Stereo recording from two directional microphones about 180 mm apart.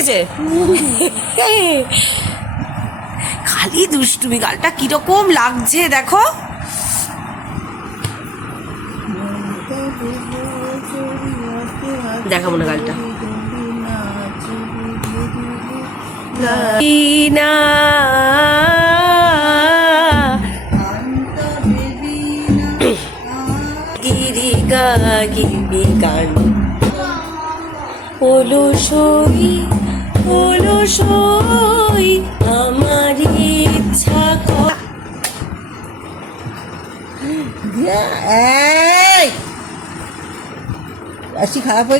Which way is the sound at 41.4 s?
55° right (ahead or behind).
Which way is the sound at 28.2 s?
25° left (ahead or behind).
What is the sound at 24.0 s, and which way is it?
Music, 10° right (ahead or behind).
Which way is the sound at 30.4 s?
35° left (ahead or behind).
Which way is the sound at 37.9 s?
65° right (ahead or behind).